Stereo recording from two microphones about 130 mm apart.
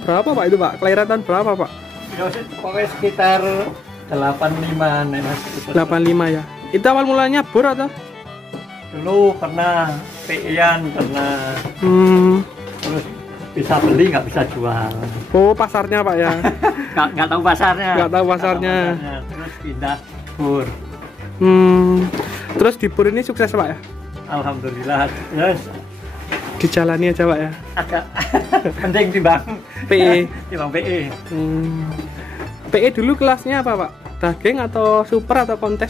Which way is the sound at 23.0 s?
20° left (ahead or behind).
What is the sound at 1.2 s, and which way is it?
Speech, 5° left (ahead or behind).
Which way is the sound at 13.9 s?
10° right (ahead or behind).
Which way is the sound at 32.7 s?
15° left (ahead or behind).